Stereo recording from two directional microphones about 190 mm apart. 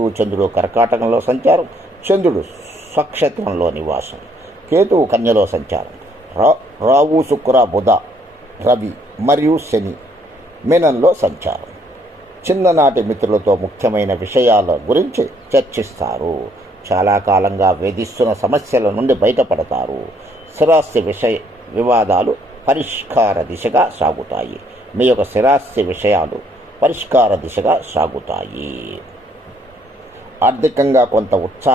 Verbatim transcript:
చంద్రుడు కర్కాటకంలో సంచారం, చంద్రుడు స్వక్షేత్రంలో నివాసం, కేతువు కన్యలో సంచారం, రా రావు శుక్ర బుధ రవి మరియు శని మీనంలో సంచారం. చిన్ననాటి మిత్రులతో ముఖ్యమైన విషయాల గురించి చర్చిస్తారు. చాలా కాలంగా వేధిస్తున్న సమస్యల నుండి బయటపడతారు. స్థిరాస్తి విషయ వివాదాలు పరిష్కార దిశగా సాగుతాయి. మీ యొక్క స్థిరాస్తి విషయాలు పరిష్కార దిశగా సాగుతాయి. ఆర్థికంగా కొంత ఉత్సాహం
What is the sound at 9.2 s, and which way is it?
A man's voice, 15° right (ahead or behind).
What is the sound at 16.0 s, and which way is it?
A man's voice, 15° right (ahead or behind).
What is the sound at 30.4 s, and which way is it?
A man's voice, 10° right (ahead or behind).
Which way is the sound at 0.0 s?
15° right (ahead or behind).